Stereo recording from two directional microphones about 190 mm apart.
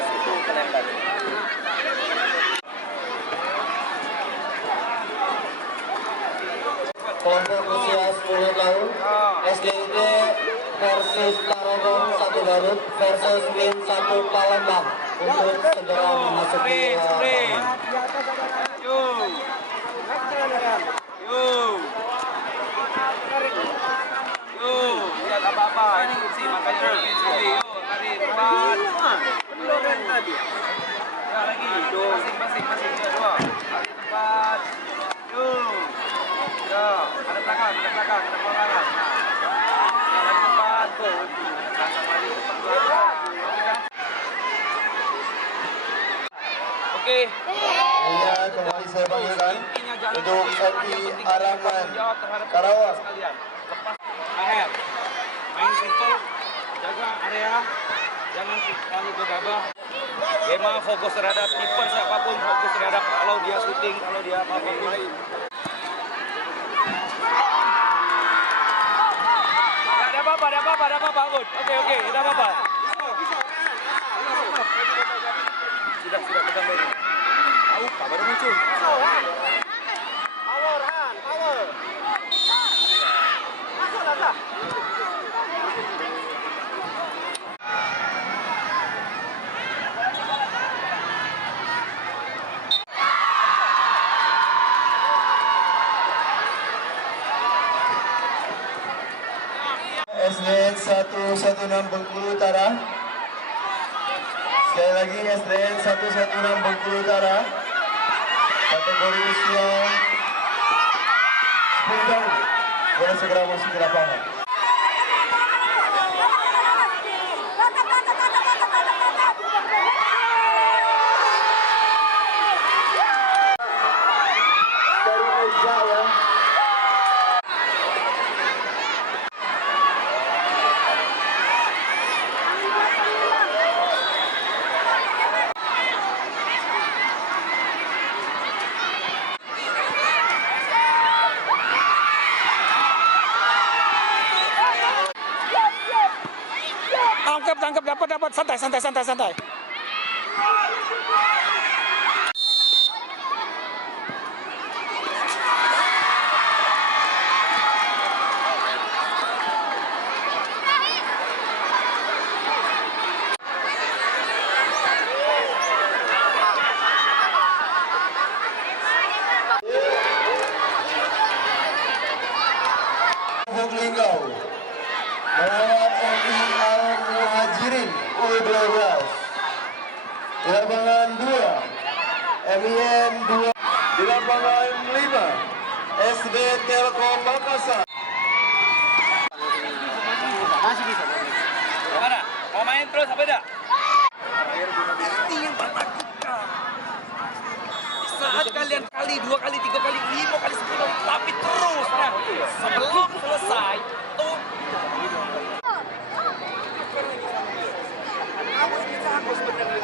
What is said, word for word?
Kelompok usia sepuluh tahun S D I T versus Tarogong satu Garut versus Win satu Palembang untuk segera memasuki lapangan. Yo, lihat apa-apa ini kursi makanya bikin sini. Yo, tadi depan. Peluang tadi. Ya lagi. Masing-masing masing dia dua. Tadi tempat. Yo. Ya, ada belakang, ada belakang, ada belakang. Ya, lagi tempat. Go. Belakang lagi tempat belakang. Oke. Iya, kembali saya panggilkan untuk Eki Araman Karawang. Lepas akhir, main simple, jaga area, jangan terlalu gegabah. Memang fokus terhadap keeper siapapun, fokus terhadap kalau dia shooting, kalau dia apapun. Ada apa-apa, ada apa-apa, ada apa-apa, good. Oke, oke, ada apa-apa. Sudah, sudah pegang baru. Tahu, baru muncul. Power, Han, power. S D satu satu enam Bengkulu Utara. Sekali lagi S D satu satu enam Bengkulu Utara. Kategori usia sepuluh tahun. Boleh segera masuk ke lapangan. Dari Eza ya. Tangkap, tangkap, dapat, dapat, santai, santai, santai, santai. Linggau melawan M I Al-Muhajirin U dua belas di lapangan dua, M I N dua di lapangan lima, S D Telkom Makassar. Masih bisa. Mana? Mau main terus apa dah? Ini yang menakutkan. Saat kalian kali, dua kali, tiga kali, lima kali, sepuluh, tapi terus nah, sebelum selesai tuh.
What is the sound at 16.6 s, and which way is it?
Speech, 10° left (ahead or behind).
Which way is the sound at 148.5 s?
Centre (ahead or behind).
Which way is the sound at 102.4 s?
5° left (ahead or behind).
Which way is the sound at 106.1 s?
5° left (ahead or behind).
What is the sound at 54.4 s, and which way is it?
Speech, 5° left (ahead or behind).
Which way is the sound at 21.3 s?
5° left (ahead or behind).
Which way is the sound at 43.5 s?
10° left (ahead or behind).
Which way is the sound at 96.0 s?
10° left (ahead or behind).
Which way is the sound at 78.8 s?
15° left (ahead or behind).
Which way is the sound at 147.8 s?
15° left (ahead or behind).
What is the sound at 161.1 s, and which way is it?
Chatter, 10° left (ahead or behind).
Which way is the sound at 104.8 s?
5° left (ahead or behind).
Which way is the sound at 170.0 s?
20° left (ahead or behind).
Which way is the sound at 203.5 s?
5° left (ahead or behind).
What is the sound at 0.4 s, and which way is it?
Run, 10° left (ahead or behind).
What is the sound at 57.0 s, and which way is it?
A man's voice, 5° left (ahead or behind).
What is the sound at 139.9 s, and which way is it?
Run, 20° left (ahead or behind).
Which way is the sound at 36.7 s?
10° left (ahead or behind).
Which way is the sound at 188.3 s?
10° left (ahead or behind).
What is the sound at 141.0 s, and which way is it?
Crowd, 10° left (ahead or behind).